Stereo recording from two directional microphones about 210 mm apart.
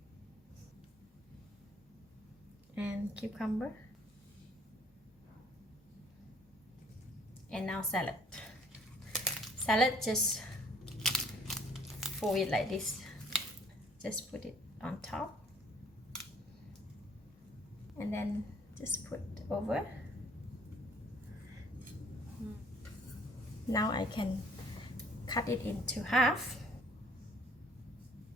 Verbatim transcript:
and cucumber, and now salad. Salad, just fold it like this, just put it on top, and then just put over. Now I can cut it into half.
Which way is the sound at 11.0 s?
Centre (ahead or behind).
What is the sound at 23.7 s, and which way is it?
A woman's voice, 20° left (ahead or behind).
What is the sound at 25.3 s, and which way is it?
A woman's voice, 20° left (ahead or behind).